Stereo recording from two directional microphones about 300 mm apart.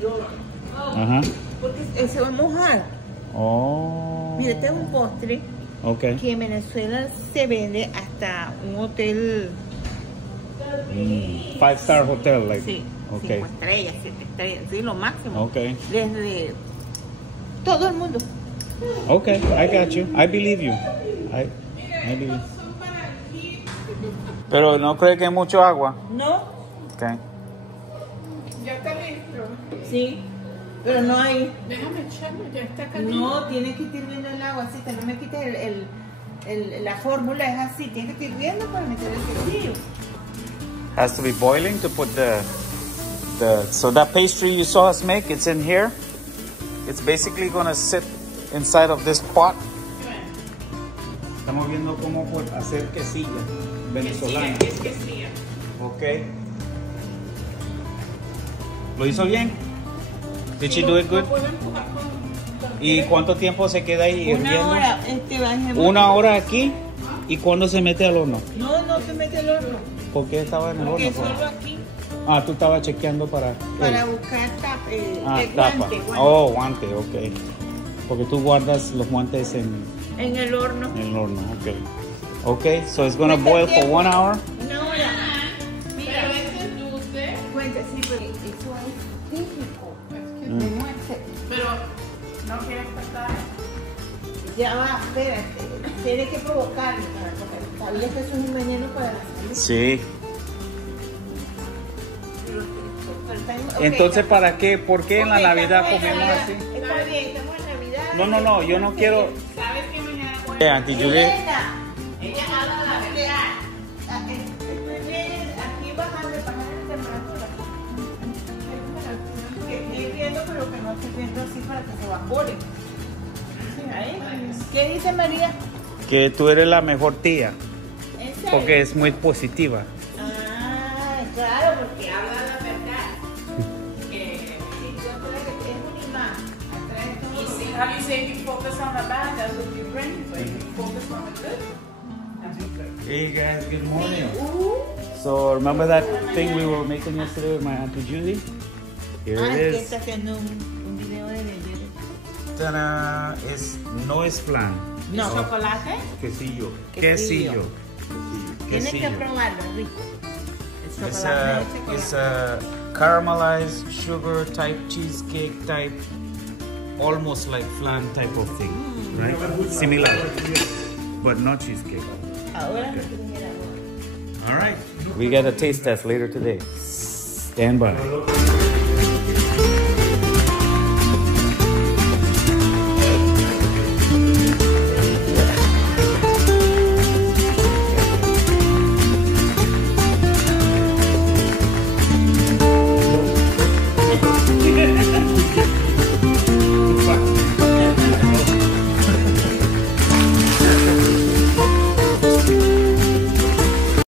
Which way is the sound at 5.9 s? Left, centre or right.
Centre.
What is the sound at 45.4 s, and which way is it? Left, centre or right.
A woman's voice, centre.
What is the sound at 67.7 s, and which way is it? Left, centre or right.
A woman's voice, centre.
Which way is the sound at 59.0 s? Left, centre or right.
Centre.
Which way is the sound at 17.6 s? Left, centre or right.
Centre.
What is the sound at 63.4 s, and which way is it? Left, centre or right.
A woman's voice, centre.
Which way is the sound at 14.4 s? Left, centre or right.
Centre.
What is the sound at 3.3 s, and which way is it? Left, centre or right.
Mantra, left.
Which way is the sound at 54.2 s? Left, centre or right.
Centre.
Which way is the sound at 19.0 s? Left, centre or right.
Left.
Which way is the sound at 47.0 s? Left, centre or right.
Centre.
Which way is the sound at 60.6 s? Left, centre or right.
Centre.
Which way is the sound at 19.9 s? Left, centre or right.
Centre.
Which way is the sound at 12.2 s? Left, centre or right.
Centre.